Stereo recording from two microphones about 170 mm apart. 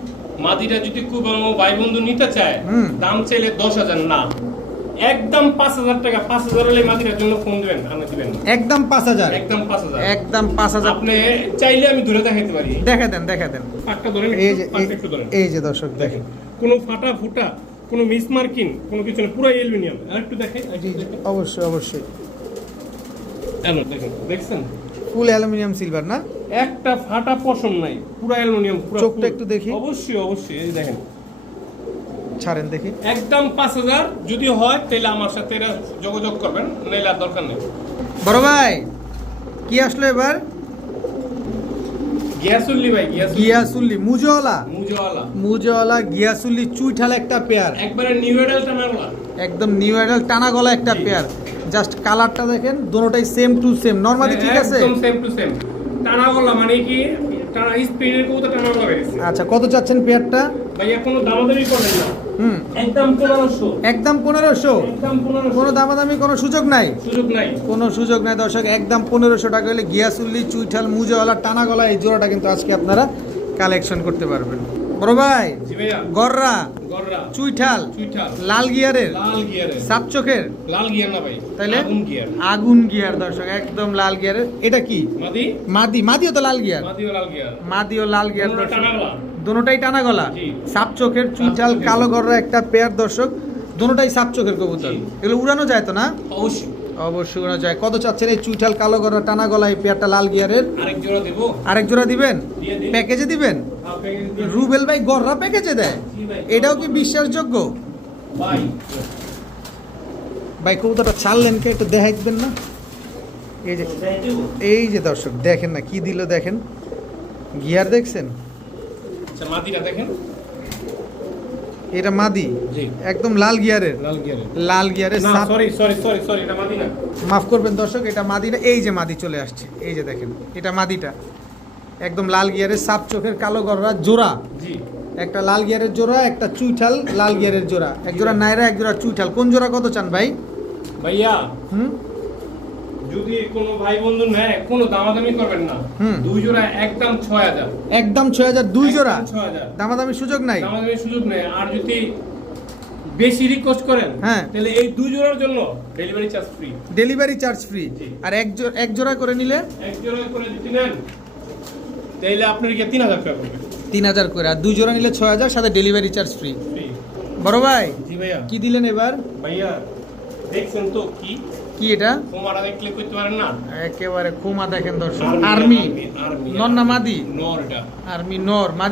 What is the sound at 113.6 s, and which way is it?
Speech, 10° left (ahead or behind).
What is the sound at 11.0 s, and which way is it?
Speech, 55° left (ahead or behind).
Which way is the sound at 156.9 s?
15° right (ahead or behind).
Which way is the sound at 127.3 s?
30° left (ahead or behind).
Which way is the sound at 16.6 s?
75° left (ahead or behind).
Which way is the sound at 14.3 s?
20° left (ahead or behind).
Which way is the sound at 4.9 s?
40° left (ahead or behind).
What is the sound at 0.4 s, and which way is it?
A woman's voice, 55° left (ahead or behind).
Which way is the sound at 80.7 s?
55° left (ahead or behind).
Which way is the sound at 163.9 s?
35° left (ahead or behind).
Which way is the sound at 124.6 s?
Centre (ahead or behind).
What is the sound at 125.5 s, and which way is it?
A man's voice, 55° left (ahead or behind).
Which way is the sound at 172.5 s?
45° left (ahead or behind).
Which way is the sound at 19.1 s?
90° left.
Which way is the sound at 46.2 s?
10° left (ahead or behind).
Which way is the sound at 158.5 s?
25° left (ahead or behind).